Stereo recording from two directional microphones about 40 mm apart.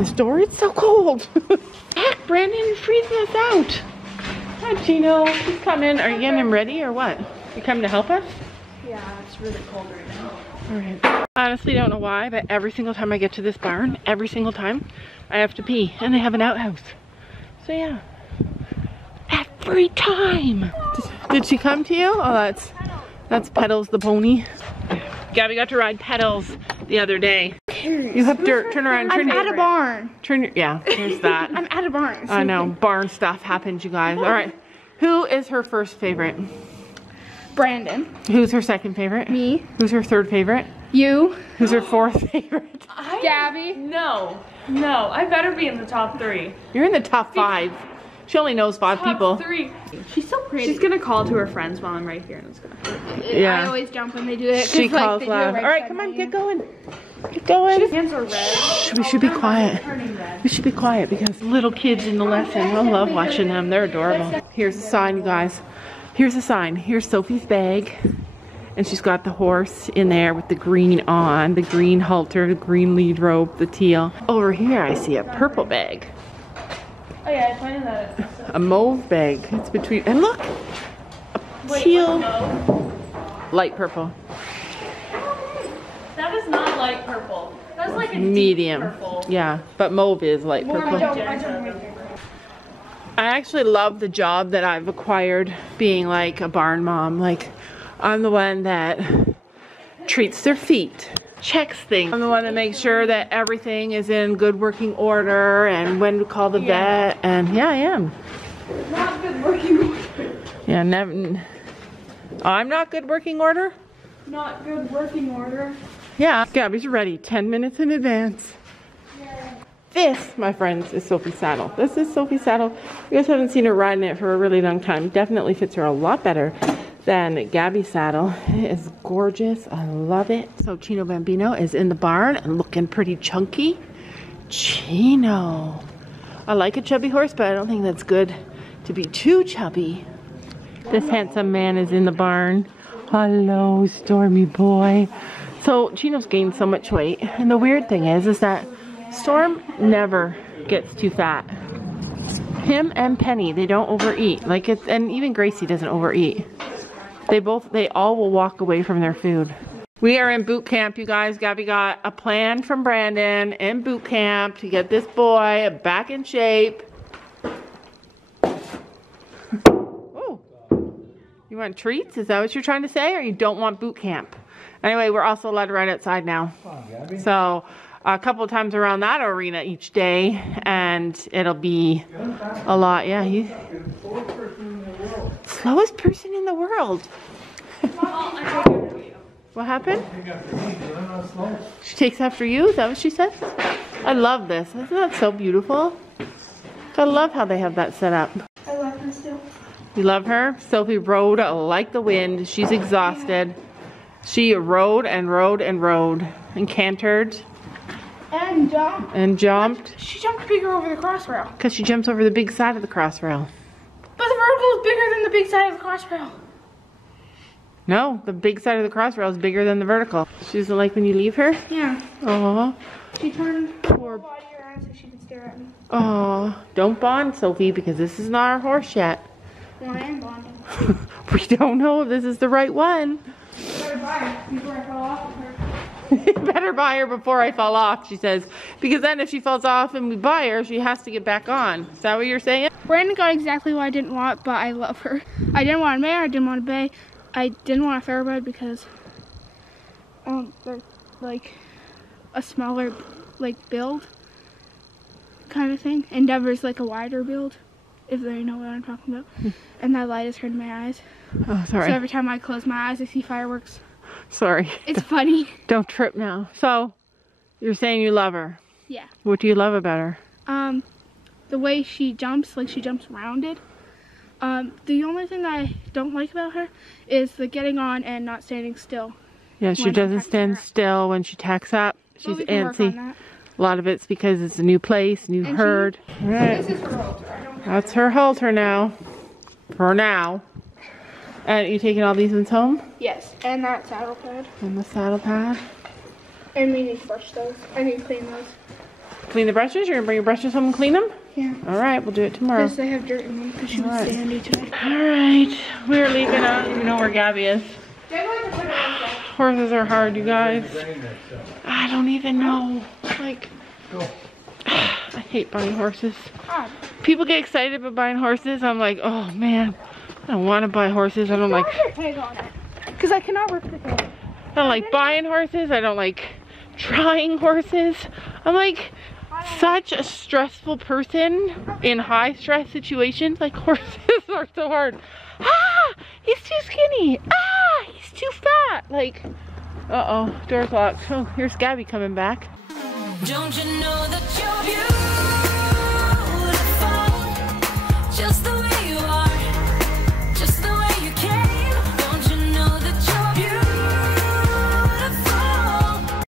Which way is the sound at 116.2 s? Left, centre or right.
Centre.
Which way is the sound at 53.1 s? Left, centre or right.
Left.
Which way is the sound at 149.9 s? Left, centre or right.
Right.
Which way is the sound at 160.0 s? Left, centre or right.
Centre.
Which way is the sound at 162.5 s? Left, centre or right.
Right.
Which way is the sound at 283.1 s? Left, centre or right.
Right.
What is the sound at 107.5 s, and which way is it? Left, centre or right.
Speech, right.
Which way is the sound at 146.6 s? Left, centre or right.
Right.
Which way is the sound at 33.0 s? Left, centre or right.
Right.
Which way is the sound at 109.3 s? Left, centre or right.
Centre.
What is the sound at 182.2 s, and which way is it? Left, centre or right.
Speech, right.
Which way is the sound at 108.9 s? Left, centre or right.
Centre.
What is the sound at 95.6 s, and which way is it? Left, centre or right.
Speech, centre.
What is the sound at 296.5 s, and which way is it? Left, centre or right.
A woman's voice, right.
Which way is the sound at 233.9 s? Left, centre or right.
Right.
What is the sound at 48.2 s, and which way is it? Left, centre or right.
A woman's voice, centre.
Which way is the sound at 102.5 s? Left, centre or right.
Right.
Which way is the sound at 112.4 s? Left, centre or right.
Right.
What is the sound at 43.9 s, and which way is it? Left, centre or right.
Speech, centre.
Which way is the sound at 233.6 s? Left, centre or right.
Centre.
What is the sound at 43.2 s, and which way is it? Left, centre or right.
A woman's voice, right.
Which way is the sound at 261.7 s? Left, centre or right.
Centre.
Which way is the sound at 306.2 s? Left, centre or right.
Centre.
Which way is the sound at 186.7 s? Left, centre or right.
Centre.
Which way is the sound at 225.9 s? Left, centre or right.
Centre.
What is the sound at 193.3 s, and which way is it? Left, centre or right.
Speech, right.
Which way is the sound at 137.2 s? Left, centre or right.
Centre.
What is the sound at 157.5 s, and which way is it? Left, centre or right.
A woman's voice, centre.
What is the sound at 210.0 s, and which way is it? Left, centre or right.
A woman's voice, centre.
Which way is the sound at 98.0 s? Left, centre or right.
Right.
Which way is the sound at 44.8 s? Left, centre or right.
Centre.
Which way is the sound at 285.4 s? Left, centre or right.
Centre.